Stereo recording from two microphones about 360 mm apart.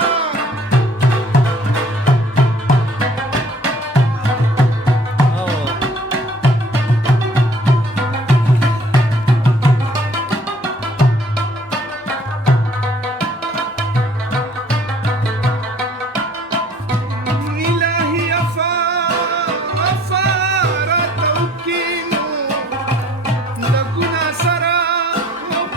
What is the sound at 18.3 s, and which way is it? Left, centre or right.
Music, right.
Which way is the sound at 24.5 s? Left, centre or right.
Right.